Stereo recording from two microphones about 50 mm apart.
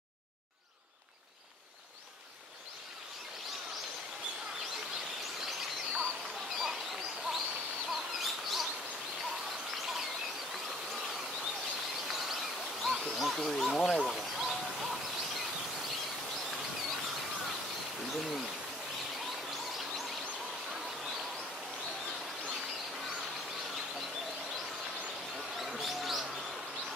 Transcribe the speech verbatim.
すごい動かないから全然いい。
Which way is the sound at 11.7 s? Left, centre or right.
Centre.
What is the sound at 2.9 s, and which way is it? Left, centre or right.
Bird, centre.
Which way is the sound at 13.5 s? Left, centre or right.
Centre.